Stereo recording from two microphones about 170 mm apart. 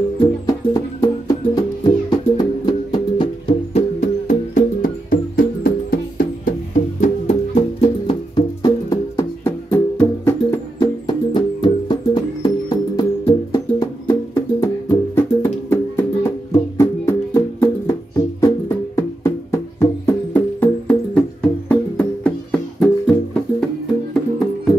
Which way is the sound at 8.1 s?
25° left (ahead or behind).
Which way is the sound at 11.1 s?
25° left (ahead or behind).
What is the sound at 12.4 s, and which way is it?
Music, 25° left (ahead or behind).